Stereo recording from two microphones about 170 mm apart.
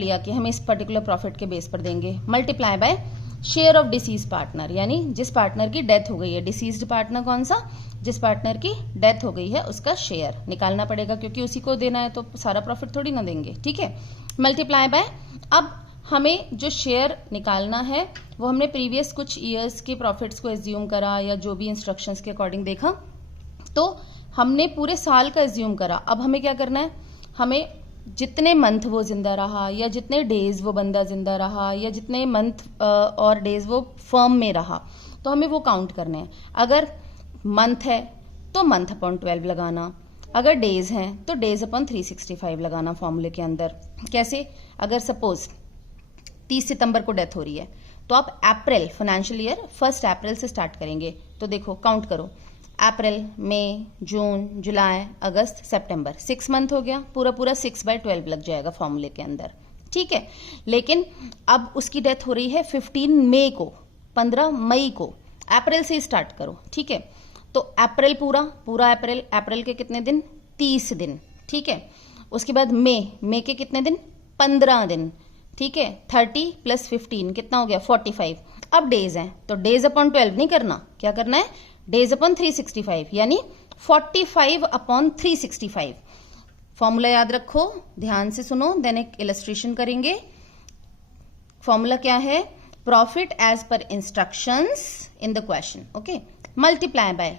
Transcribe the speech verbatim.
लिया कि हम इस पर्टिकुलर प्रॉफिट के बेस पर देंगे, multiply by share of disease partner, यानी जिस पार्टनर की डेथ हो गई है, डिसीज्ड पार्टनर कौन सा, जिस पार्टनर की डेथ हो गई है उसका शेयर निकालना पड़ेगा क्योंकि उसी को देना है, तो सारा प्रॉफिट थोड़ी ना देंगे, ठीक है। मल्टीप्लाई बाय, अब हमें जो शेयर निकालना है वो हमने प्रीवियस कुछ ईयर्स के प्रॉफिट्स को एज्यूम करा या जो भी इंस्ट्रक्शंस के अकॉर्डिंग देखा, तो हमने पूरे साल का एज्यूम करा। अब हमें क्या करना है, हमें जितने मंथ वो जिंदा रहा या जितने डेज वो बंदा जिंदा रहा या जितने मंथ और डेज वो फर्म में रहा, तो हमें वो काउंट करने हैं। अगर मंथ है तो मंथ अपॉन ट्वेल्व लगाना, अगर डेज हैं तो days upon three sixty five लगाना फॉर्मूले के अंदर। कैसे, अगर सपोज तीस सितंबर को डेथ हो रही है तो आप अप्रैल फाइनेंशियल ईयर फर्स्ट अप्रैल से स्टार्ट करेंगे, तो देखो काउंट करो, अप्रैल, मई, जून, जुलाई, अगस्त, सितंबर, सिक्स मंथ हो गया, पूरा पूरा सिक्स बाय ट्वेल्व लग जाएगा फॉर्मूले के अंदर, ठीक है। लेकिन अब उसकी डेथ हो रही है फिफ्टीन मई को, पंद्रह मई को, अप्रैल से स्टार्ट करो, ठीक है। तो अप्रैल पूरा पूरा अप्रैल, अप्रैल के कितने दिन, तीस दिन, ठीक है। उसके बाद मई, मई के कितने दिन, पंद्रह दिन, ठीक है। थर्टी प्लस फिफ्टीन कितना हो गया, फोर्टी फाइव। अब डेज हैं तो डेज अपॉन ट्वेल्व नहीं करना, क्या करना है, days upon three sixty five, यानी forty five upon three sixty five. Formula याद रखो, ध्यान से सुनो, देन एक इलस्ट्रेशन करेंगे। फॉर्मूला क्या है, profit as per instructions in the question, okay, multiply by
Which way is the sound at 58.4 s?
35° left (ahead or behind).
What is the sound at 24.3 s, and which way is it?
A woman's voice, 30° left (ahead or behind).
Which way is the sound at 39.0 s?
35° left (ahead or behind).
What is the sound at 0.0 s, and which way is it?
A woman's voice, 35° left (ahead or behind).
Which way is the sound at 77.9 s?
35° left (ahead or behind).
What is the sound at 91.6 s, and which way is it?
A woman's voice, 40° left (ahead or behind).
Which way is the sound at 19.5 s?
35° left (ahead or behind).